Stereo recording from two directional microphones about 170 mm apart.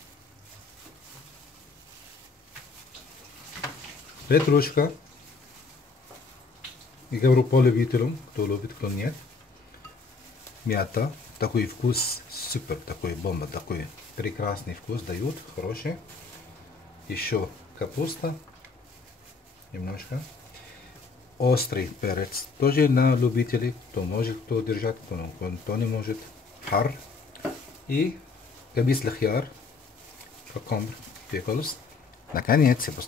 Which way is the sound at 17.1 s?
65° left (ahead or behind).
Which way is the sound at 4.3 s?
60° left (ahead or behind).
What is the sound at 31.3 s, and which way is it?
Speech, 60° left (ahead or behind).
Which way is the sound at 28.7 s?
60° left (ahead or behind).